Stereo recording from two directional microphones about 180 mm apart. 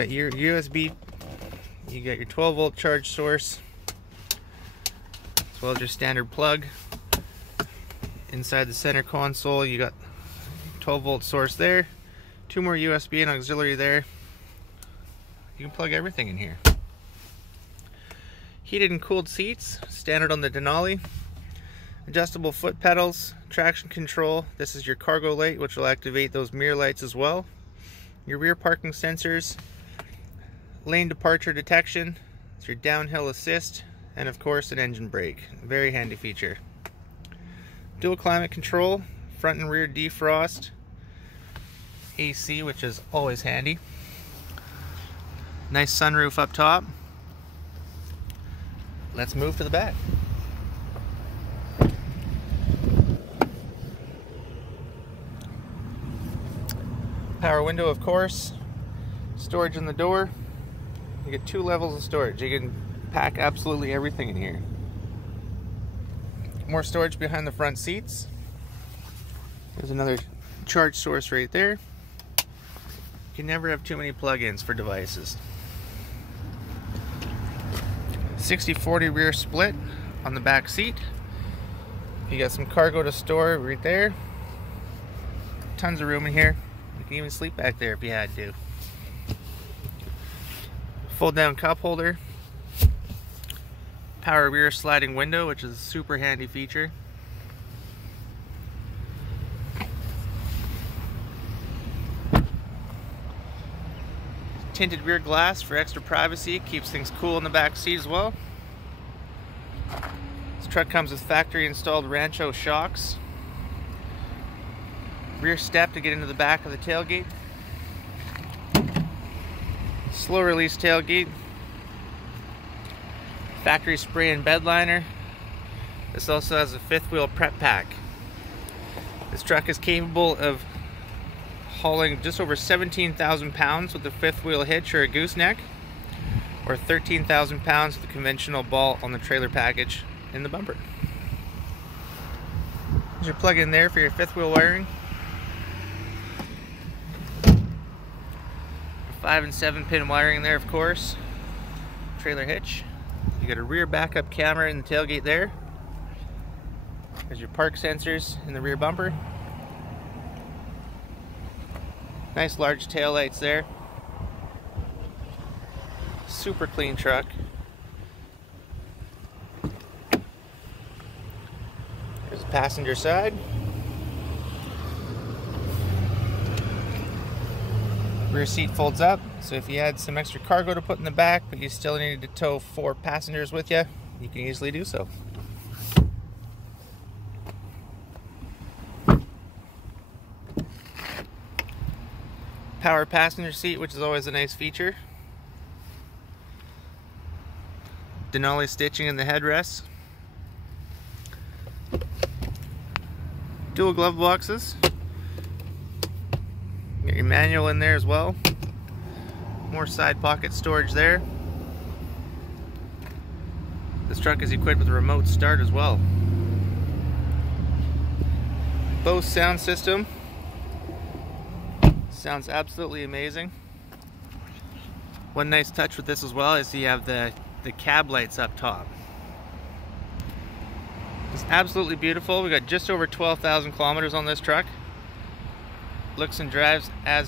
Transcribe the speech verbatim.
Your U S B, you got your twelve volt charge source, as well as your standard plug. Inside the center console, you got twelve volt source there, two more U S B and auxiliary there. You can plug everything in here. Heated and cooled seats, standard on the Denali. Adjustable foot pedals, traction control. This is your cargo light, which will activate those mirror lights as well. Your rear parking sensors, lane departure detection, it's your downhill assist, and of course an engine brake. Very handy feature. Dual climate control, front and rear defrost, A C, which is always handy. Nice sunroof up top. Let's move to the back. Power window, of course. Storage in the door. You get two levels of storage. You can pack absolutely everything in here. More storage behind the front seats. There's another charge source right there. You can never have too many plug-ins for devices. sixty forty rear split on the back seat. You got some cargo to store right there. Tons of room in here. You can even sleep back there if you had to. Fold down cup holder. Power rear sliding window, which is a super handy feature. Tinted rear glass for extra privacy, keeps things cool in the back seat as well. This truck comes with factory installed Rancho shocks. Rear step to get into the back of the tailgate. Slow release tailgate. Factory spray and bed liner. This also has a fifth wheel prep pack. This truck is capable of hauling just over seventeen thousand pounds with a fifth wheel hitch or a gooseneck, or thirteen thousand pounds with a conventional ball on the trailer package in the bumper. There's your plug in there for your fifth wheel wiring. Five and seven pin wiring there, of course. Trailer hitch. You got a rear backup camera in the tailgate there. There's your park sensors in the rear bumper. Nice large tail lights there. Super clean truck. There's the passenger side. Rear seat folds up, so if you had some extra cargo to put in the back, but you still needed to tow four passengers with you, you can easily do so. Power passenger seat, which is always a nice feature. Denali stitching in the headrests. Dual glove boxes. Get your manual in there as well. More side pocket storage there. This truck is equipped with a remote start as well. Bose sound system. Sounds absolutely amazing. One nice touch with this as well is you have the, the cab lights up top. It's absolutely beautiful. We got just over twelve thousand kilometers on this truck. Looks and drives as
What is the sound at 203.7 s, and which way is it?
Speech, 5° right (ahead or behind).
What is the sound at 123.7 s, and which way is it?
Speech, centre (ahead or behind).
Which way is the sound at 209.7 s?
5° left (ahead or behind).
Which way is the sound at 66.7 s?
Centre (ahead or behind).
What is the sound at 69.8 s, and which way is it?
Speech, 20° left (ahead or behind).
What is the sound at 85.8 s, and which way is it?
Speech, 5° right (ahead or behind).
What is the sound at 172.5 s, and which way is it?
Speech, centre (ahead or behind).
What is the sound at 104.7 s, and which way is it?
Speech, centre (ahead or behind).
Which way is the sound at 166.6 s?
Centre (ahead or behind).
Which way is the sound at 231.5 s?
5° right (ahead or behind).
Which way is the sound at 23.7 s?
15° left (ahead or behind).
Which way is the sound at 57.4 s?
Centre (ahead or behind).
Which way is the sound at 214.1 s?
5° left (ahead or behind).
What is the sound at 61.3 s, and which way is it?
Speech, 5° right (ahead or behind).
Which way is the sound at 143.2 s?
15° left (ahead or behind).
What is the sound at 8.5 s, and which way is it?
Speech, 20° left (ahead or behind).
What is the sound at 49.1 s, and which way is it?
Speech, 10° left (ahead or behind).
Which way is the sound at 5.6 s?
10° left (ahead or behind).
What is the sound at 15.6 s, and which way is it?
Speech, 10° left (ahead or behind).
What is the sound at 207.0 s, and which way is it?
Speech, 5° right (ahead or behind).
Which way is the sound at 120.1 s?
10° right (ahead or behind).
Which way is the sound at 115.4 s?
5° right (ahead or behind).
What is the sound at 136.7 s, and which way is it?
Speech, centre (ahead or behind).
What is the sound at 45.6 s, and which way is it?
Speech, 5° left (ahead or behind).